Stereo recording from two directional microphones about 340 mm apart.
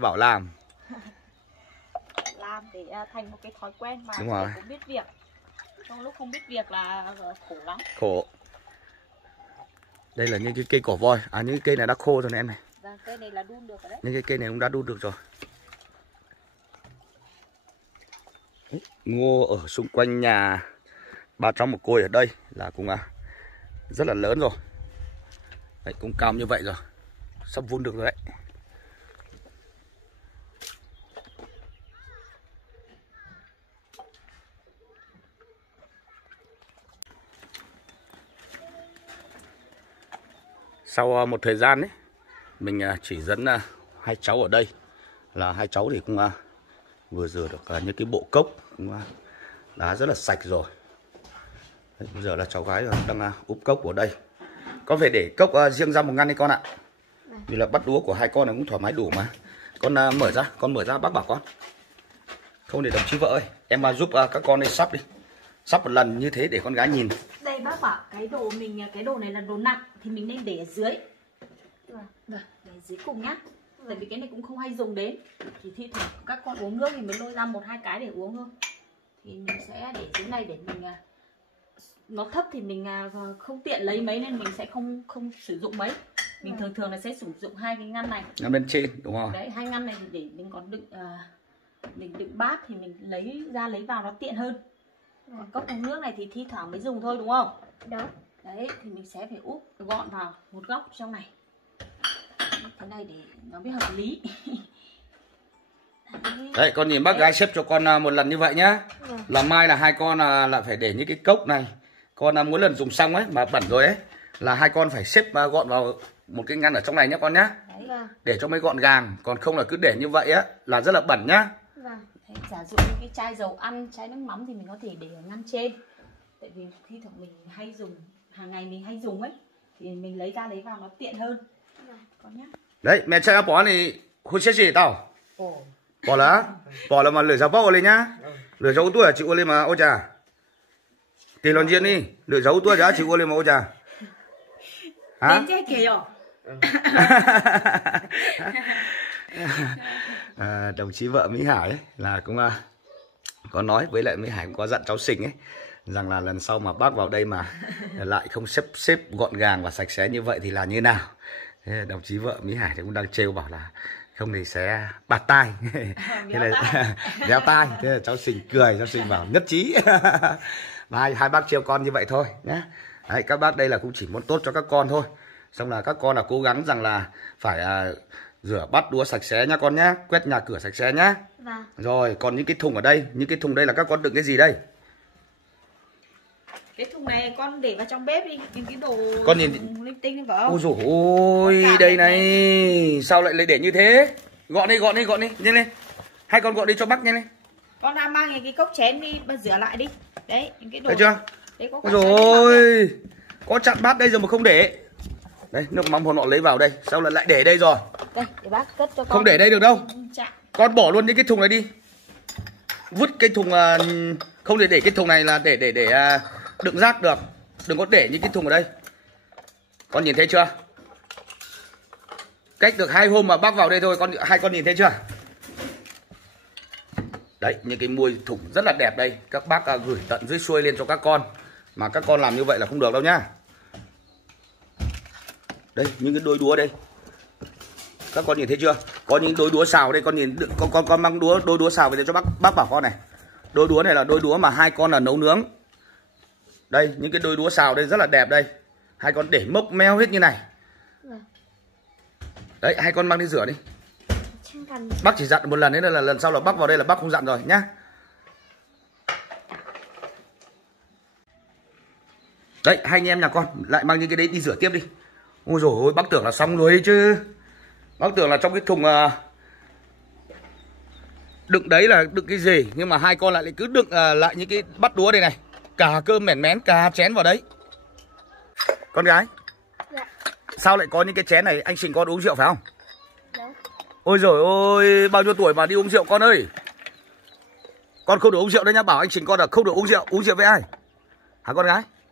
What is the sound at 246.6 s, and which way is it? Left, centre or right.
Speech, centre.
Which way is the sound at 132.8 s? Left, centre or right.
Centre.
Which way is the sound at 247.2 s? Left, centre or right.
Centre.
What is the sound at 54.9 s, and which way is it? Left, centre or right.
Speech, centre.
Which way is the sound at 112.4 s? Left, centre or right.
Centre.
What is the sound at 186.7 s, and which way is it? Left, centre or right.
A woman's voice, left.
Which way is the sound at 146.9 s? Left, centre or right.
Centre.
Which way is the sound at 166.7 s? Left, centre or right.
Centre.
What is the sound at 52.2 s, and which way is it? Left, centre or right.
Speech, centre.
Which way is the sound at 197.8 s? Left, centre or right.
Left.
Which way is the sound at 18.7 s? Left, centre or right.
Centre.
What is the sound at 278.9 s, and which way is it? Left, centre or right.
Speech, centre.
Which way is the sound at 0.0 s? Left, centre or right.
Centre.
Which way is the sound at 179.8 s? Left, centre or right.
Centre.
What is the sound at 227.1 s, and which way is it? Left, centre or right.
Speech, centre.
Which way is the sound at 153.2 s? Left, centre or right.
Centre.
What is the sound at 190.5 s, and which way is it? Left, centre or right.
Speech, centre.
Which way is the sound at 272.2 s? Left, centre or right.
Centre.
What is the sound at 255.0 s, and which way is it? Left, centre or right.
Speech, centre.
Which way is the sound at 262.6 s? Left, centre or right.
Centre.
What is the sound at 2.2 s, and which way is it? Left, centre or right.
Speech, centre.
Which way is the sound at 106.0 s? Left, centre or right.
Centre.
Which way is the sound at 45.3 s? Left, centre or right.
Centre.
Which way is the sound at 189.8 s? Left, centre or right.
Left.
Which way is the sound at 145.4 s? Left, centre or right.
Left.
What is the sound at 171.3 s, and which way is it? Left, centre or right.
Speech, centre.